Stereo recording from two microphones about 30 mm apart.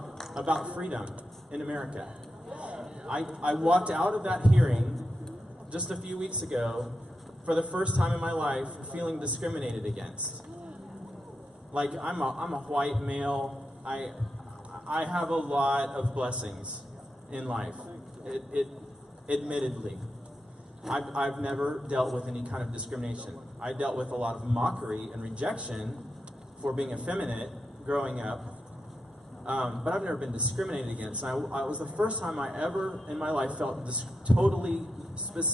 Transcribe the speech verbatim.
about freedom in America. I, I walked out of that hearing just a few weeks ago for the first time in my life feeling discriminated against. Like, I'm a, I'm a white male. I, I have a lot of blessings in life, it, it, admittedly. I've, I've never dealt with any kind of discrimination. I dealt with a lot of mockery and rejection for being effeminate growing up, um, but I've never been discriminated against. And I, I was the first time I ever in my life felt dis totally specific.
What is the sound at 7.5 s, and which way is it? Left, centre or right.
A man's voice, right.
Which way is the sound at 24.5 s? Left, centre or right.
Centre.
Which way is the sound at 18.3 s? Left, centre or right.
Right.